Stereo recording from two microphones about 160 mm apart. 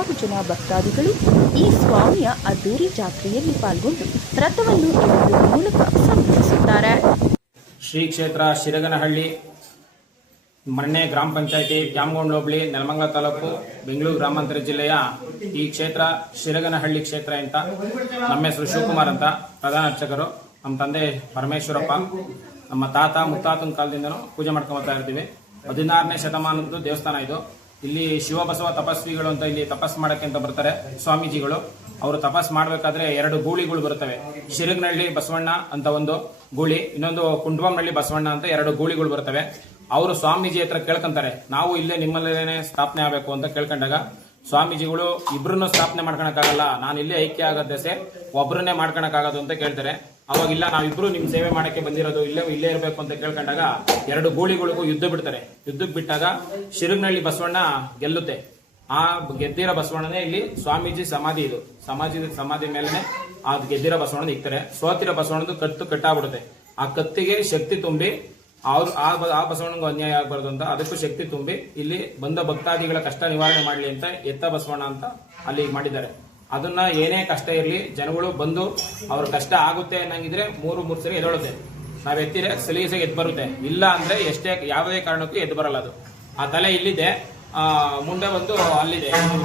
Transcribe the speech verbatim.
ಹಲವು ಜನ ಭಕ್ತಾದಿಗಳು ಈ ಸ್ವಾಮಿಯ ಅದ್ದೂರಿ ಜಾತ್ರೆಯಲ್ಲಿ ಪಾಲ್ಗೊಂಡು ರಥವನ್ನು ಎಳೆಯುವ ಮೂಲಕ ಸಂಭ್ರಮಿಸುತ್ತಾರೆ. ಶ್ರೀ ಕ್ಷೇತ್ರ ಶಿರಗನಹಳ್ಳಿ ಮಣ್ಣೆ ಗ್ರಾಮ ಪಂಚಾಯಿತಿ ತ್ಯಾಮಗೊಂಡ ಹೋಬಳಿ ನೆಲಮಂಗಲ ತಾಲೂಕು ಬೆಂಗಳೂರು ಗ್ರಾಮಾಂತರ ಜಿಲ್ಲೆಯ ಈ ಕ್ಷೇತ್ರ ಶಿರಗನಹಳ್ಳಿ ಕ್ಷೇತ್ರ ಅಂತ. ನಮ್ಮ ಹೆಸರು ಶಿವಕುಮಾರ್ ಅಂತ, ಪ್ರಧಾನ ಅರ್ಚಕರು. ನಮ್ಮ ತಂದೆ ಪರಮೇಶ್ವರಪ್ಪ. ನಮ್ಮ ತಾತ ಮುತ್ತಾತನ ಕಾಲದಿಂದನೂ ಪೂಜೆ ಮಾಡ್ಕೊಂಡ್ಬರ್ತಾ ಇರ್ತೀವಿ. ಹದಿನಾರನೇ ಶತಮಾನದ ದೇವಸ್ಥಾನ ಇದು. ಇಲ್ಲಿ ಶಿವಬಸವ ತಪಸ್ವಿಗಳು ಅಂತ ಇಲ್ಲಿ ತಪಸ್ ಮಾಡಕ್ಕೆ ಅಂತ ಬರ್ತಾರೆ ಸ್ವಾಮೀಜಿಗಳು. ಅವರು ತಪಸ್ ಮಾಡಬೇಕಾದ್ರೆ ಎರಡು ಗೂಳಿಗಳು ಬರುತ್ತವೆ. ಶಿರಗನಹಳ್ಳಿ ಬಸವಣ್ಣ ಅಂತ ಒಂದು ಗೂಳಿ, ಇನ್ನೊಂದು ಕುಂಡ್ವಂನಹಳ್ಳಿ ಬಸವಣ್ಣ ಅಂತ ಎರಡು ಗೂಳಿಗಳು ಬರ್ತವೆ. ಅವರು ಸ್ವಾಮೀಜಿ ಹತ್ರ ಕೇಳ್ಕೊಂತಾರೆ, ನಾವು ಇಲ್ಲೇ ನಿಮ್ಮಲ್ಲೇನೆ ಸ್ಥಾಪನೆ ಆಗಬೇಕು ಅಂತ ಕೇಳ್ಕೊಂಡಾಗ ಸ್ವಾಮೀಜಿಗಳು ಇಬ್ರನ್ನು ಸ್ಥಾಪನೆ ಮಾಡ್ಕೊಳಕ್ಕಾಗಲ್ಲ, ನಾನು ಇಲ್ಲೇ ಐಕ್ಯ ಆಗತ್ತೆ, ಒಬ್ಬರನ್ನೇ ಮಾಡ್ಕೊಳಕ್ಕಾಗೋದು ಅಂತ ಕೇಳ್ತಾರೆ. ಅವಾಗಿಲ್ಲ, ನಾವಿಬ್ರು ನಿಮ್ ಸೇವೆ ಮಾಡಕ್ಕೆ ಬಂದಿರೋದು, ಇಲ್ಲೇ ಇಲ್ಲೇ ಇರಬೇಕು ಅಂತ ಕೇಳ್ಕೊಂಡಾಗ ಎರಡು ಗೂಳಿಗಳಿಗೂ ಯುದ್ಧ ಬಿಡ್ತಾರೆ. ಯುದ್ಧಕ್ಕೆ ಬಿಟ್ಟಾಗ ಶಿರಗನಹಳ್ಳಿ ಬಸವಣ್ಣ ಗೆಲ್ಲುತ್ತೆ. ಆ ಗೆದ್ದಿರೋ ಬಸವಣ್ಣನೇ ಇಲ್ಲಿ ಸ್ವಾಮೀಜಿ ಸಮಾಧಿ. ಇದು ಸಮಾಧಿ ಸಮಾಧಿ ಮೇಲೆನೆ ಆ ಗೆದ್ದಿರೋ ಬಸವಣ್ಣ ಇಕ್ತಾರೆ. ಸೋತಿರೋ ಬಸವಣ್ಣದು ಕತ್ತು ಕಟ್ಟಾಗ್ಬಿಡುತ್ತೆ. ಆ ಕತ್ತಿಗೆ ಶಕ್ತಿ ತುಂಬಿ ಅವ್ರು ಆ ಬಸವಣ್ಣಗೂ ಅನ್ಯಾಯ ಆಗಬಾರ್ದು ಅಂತ ಅದಕ್ಕೂ ಶಕ್ತಿ ತುಂಬಿ ಇಲ್ಲಿ ಬಂದ ಭಕ್ತಾದಿಗಳ ಕಷ್ಟ ನಿವಾರಣೆ ಮಾಡಲಿ ಅಂತ ಎತ್ತ ಬಸವಣ್ಣ ಅಂತ ಅಲ್ಲಿ ಮಾಡಿದ್ದಾರೆ. ಅದನ್ನ ಏನೇ ಕಷ್ಟ ಇರಲಿ ಜನಗಳು ಬಂದು ಅವ್ರ ಕಷ್ಟ ಆಗುತ್ತೆ ಅನ್ನಂಗಿದ್ರೆ ಮೂರು ಮೂರು ಸರಿ ಎದೊಳುತ್ತೆ. ನಾವ್ ಎತ್ತಿದ್ರೆ ಸಲೀಸಾಗಿ ಎದ್ದು ಬರುತ್ತೆ, ಇಲ್ಲ ಅಂದ್ರೆ ಎಷ್ಟೇ ಯಾವುದೇ ಕಾರಣಕ್ಕೂ ಎದ್ದು ಬರಲ್ಲ. ಅದು ಆ ತಲೆ ಇಲ್ಲಿದೆ, ಆ ಮುಂದೆ ಬಂದು ಅಲ್ಲಿದೆ.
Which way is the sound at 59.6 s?
10° left (ahead or behind).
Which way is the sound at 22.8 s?
20° left (ahead or behind).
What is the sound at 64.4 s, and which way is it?
Speech, 15° left (ahead or behind).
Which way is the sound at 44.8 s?
15° left (ahead or behind).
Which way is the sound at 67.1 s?
15° left (ahead or behind).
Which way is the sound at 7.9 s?
15° left (ahead or behind).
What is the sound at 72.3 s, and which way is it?
A man's voice, 20° left (ahead or behind).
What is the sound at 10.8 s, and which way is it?
A man's voice, 15° left (ahead or behind).